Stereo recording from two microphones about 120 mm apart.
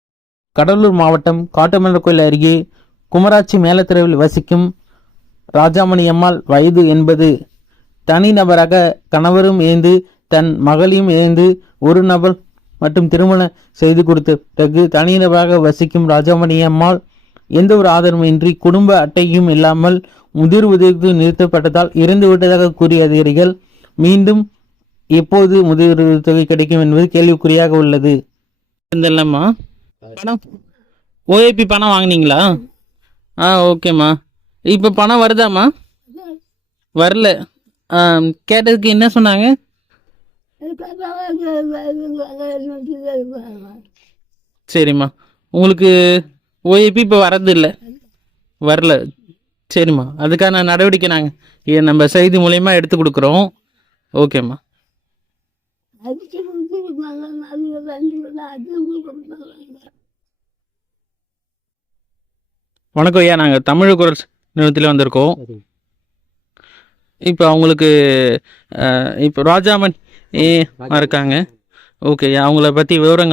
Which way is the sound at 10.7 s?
30° left (ahead or behind).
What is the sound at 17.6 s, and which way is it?
A man's voice, 25° left (ahead or behind).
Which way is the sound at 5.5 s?
30° left (ahead or behind).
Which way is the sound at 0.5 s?
45° left (ahead or behind).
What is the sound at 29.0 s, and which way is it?
Speech, 60° right (ahead or behind).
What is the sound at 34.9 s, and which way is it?
A man's voice, 35° right (ahead or behind).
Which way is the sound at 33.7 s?
45° right (ahead or behind).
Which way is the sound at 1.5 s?
20° left (ahead or behind).